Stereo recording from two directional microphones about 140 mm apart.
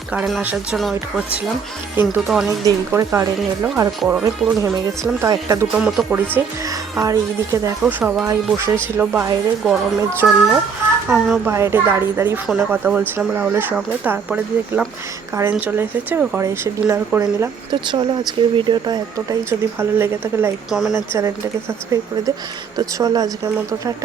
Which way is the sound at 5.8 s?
10° right (ahead or behind).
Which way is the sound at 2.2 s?
5° right (ahead or behind).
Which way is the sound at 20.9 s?
20° right (ahead or behind).